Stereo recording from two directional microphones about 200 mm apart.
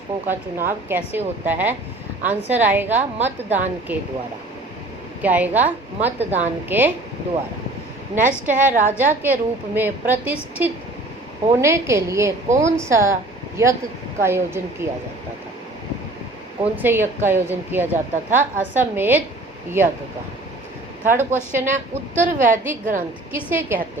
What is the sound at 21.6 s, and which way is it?
A woman's voice, 40° right (ahead or behind).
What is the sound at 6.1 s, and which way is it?
A woman's voice, 35° right (ahead or behind).